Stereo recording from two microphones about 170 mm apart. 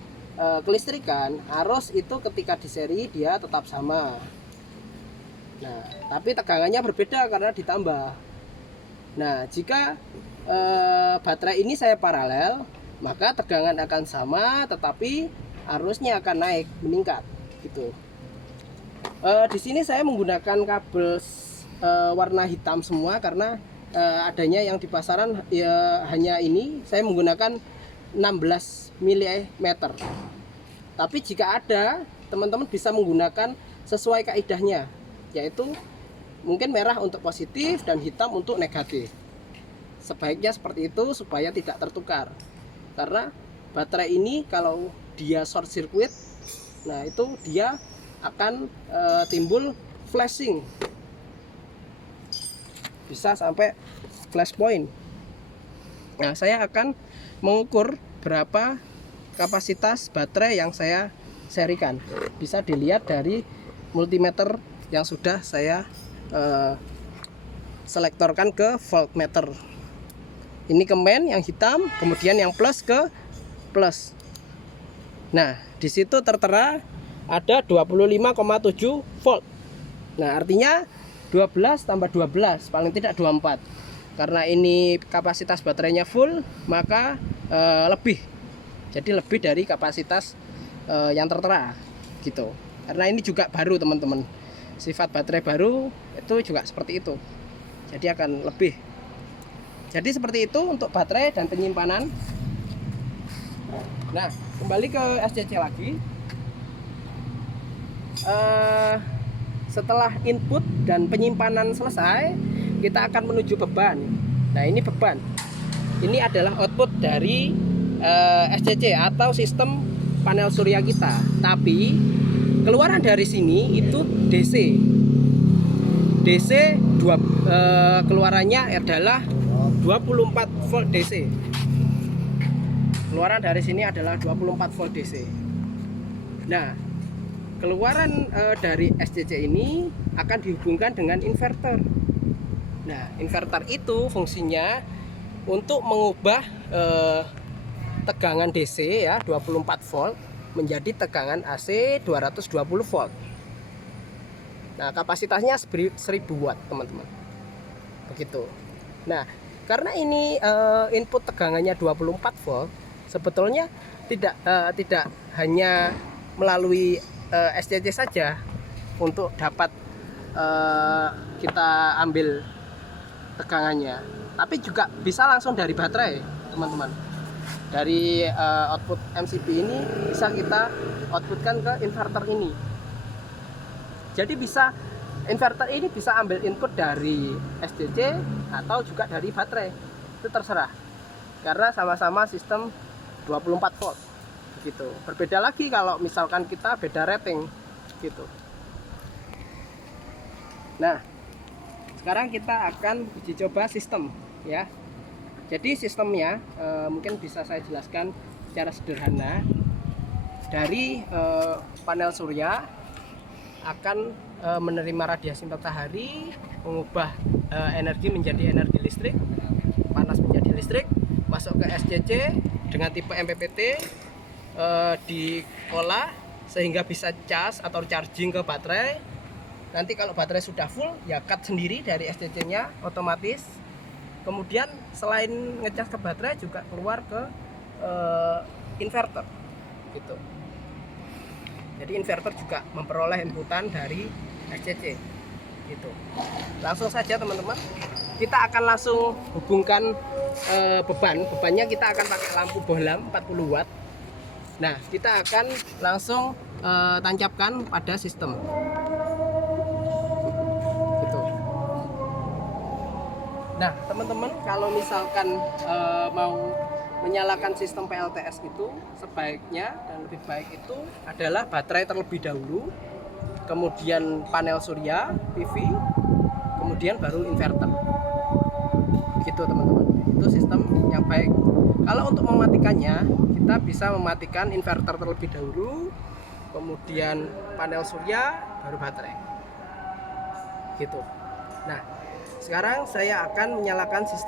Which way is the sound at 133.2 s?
70° right (ahead or behind).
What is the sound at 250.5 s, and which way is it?
Speech, 70° left (ahead or behind).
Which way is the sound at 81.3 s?
45° left (ahead or behind).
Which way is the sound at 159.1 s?
25° left (ahead or behind).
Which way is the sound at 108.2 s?
50° right (ahead or behind).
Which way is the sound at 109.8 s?
50° right (ahead or behind).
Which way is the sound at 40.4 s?
40° left (ahead or behind).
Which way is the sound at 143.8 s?
15° left (ahead or behind).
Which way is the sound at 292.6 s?
15° left (ahead or behind).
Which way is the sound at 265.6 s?
Centre (ahead or behind).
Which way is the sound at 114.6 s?
80° right.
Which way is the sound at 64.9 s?
65° left (ahead or behind).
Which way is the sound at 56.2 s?
50° left (ahead or behind).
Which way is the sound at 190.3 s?
10° left (ahead or behind).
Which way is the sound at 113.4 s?
75° right (ahead or behind).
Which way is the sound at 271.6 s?
5° left (ahead or behind).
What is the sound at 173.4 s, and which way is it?
Speech, 20° left (ahead or behind).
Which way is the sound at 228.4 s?
10° left (ahead or behind).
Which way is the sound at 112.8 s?
90° right.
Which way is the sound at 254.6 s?
80° left.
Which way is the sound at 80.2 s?
60° left (ahead or behind).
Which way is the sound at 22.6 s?
45° left (ahead or behind).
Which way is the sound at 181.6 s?
15° left (ahead or behind).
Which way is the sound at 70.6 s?
60° left (ahead or behind).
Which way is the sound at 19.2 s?
35° left (ahead or behind).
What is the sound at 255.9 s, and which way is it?
Speech, 25° left (ahead or behind).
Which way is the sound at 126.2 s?
90° right.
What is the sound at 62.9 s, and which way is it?
Speech, 40° left (ahead or behind).